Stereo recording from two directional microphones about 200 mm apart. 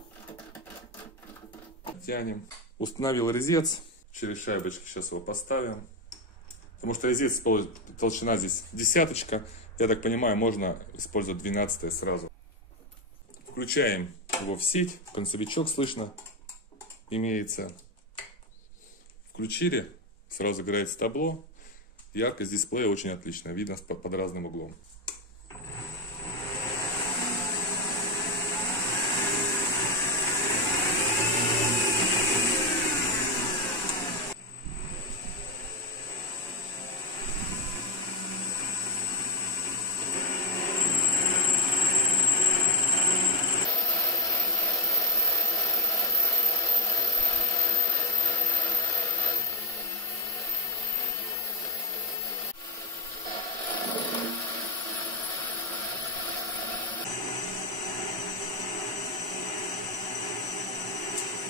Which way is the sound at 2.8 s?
20° left (ahead or behind).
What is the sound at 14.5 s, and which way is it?
Speech, 30° left (ahead or behind).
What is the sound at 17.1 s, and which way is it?
Speech, 35° left (ahead or behind).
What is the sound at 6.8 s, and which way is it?
Speech, 40° left (ahead or behind).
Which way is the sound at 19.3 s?
55° left (ahead or behind).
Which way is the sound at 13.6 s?
50° left (ahead or behind).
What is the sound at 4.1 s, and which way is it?
Speech, 40° left (ahead or behind).